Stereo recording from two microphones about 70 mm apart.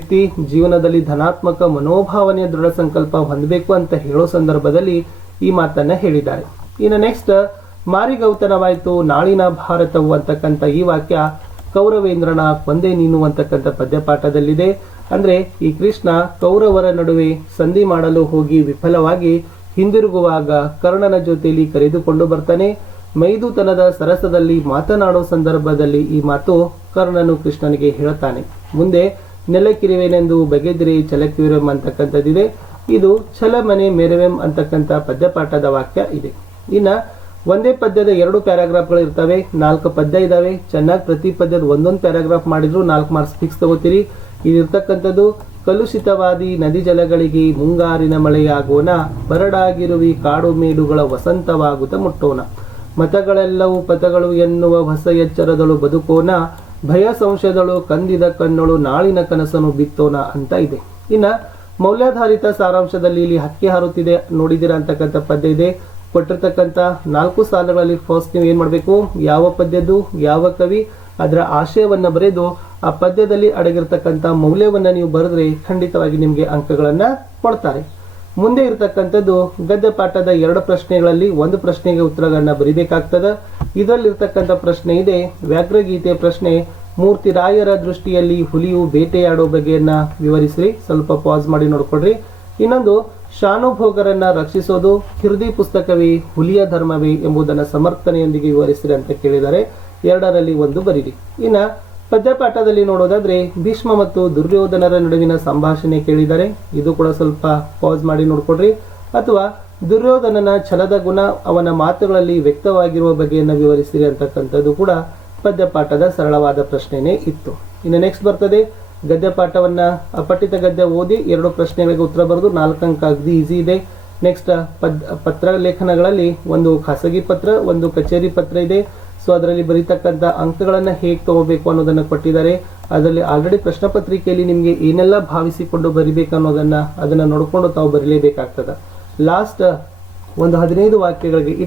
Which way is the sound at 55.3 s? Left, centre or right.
Left.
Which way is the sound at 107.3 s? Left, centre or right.
Centre.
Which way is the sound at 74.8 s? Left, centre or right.
Left.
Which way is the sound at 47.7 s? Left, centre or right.
Centre.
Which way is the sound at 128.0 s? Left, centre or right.
Centre.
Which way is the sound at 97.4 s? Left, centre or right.
Centre.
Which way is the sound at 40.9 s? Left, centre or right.
Centre.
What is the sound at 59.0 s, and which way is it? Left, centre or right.
Speech, centre.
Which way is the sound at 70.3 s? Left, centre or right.
Centre.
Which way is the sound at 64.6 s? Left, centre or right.
Centre.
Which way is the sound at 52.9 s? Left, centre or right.
Centre.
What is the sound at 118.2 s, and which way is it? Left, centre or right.
Speech, centre.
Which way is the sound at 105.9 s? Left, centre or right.
Left.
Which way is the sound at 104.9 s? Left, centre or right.
Centre.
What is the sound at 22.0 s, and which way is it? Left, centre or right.
Speech, centre.